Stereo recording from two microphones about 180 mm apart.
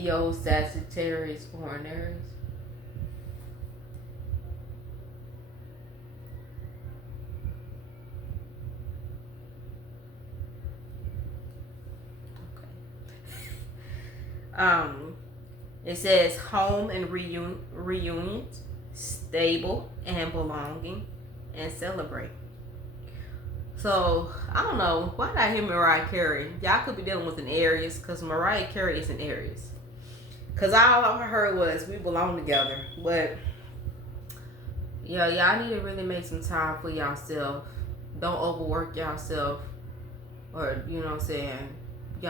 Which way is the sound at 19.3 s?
10° right (ahead or behind).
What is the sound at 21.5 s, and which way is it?
Speech, 10° right (ahead or behind).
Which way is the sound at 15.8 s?
10° right (ahead or behind).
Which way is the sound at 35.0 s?
15° right (ahead or behind).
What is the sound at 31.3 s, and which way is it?
Speech, 15° right (ahead or behind).